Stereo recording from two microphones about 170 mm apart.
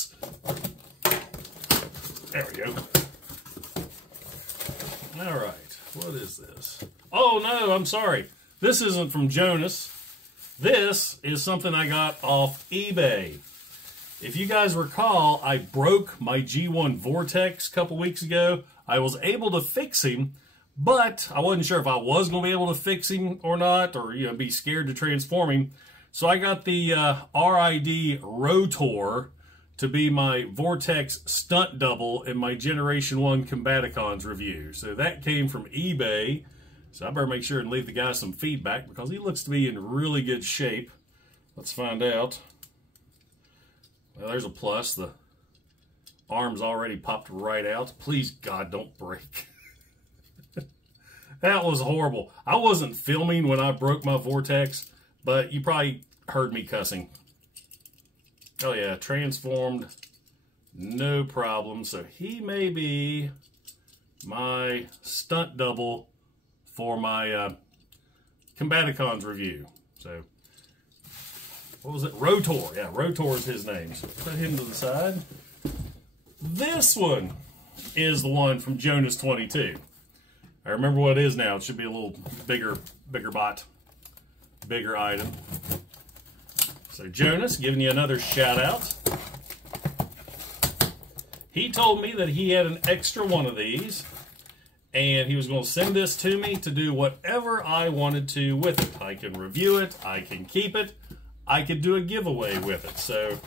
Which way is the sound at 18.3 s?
10° right (ahead or behind).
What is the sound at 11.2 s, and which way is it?
Speech, 15° right (ahead or behind).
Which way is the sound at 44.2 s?
10° right (ahead or behind).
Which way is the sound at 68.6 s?
15° right (ahead or behind).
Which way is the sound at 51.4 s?
10° right (ahead or behind).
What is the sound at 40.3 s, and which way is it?
Speech, 15° right (ahead or behind).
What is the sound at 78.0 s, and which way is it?
Speech, 15° right (ahead or behind).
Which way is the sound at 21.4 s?
15° right (ahead or behind).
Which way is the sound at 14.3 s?
10° right (ahead or behind).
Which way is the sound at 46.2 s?
15° right (ahead or behind).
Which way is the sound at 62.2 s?
10° right (ahead or behind).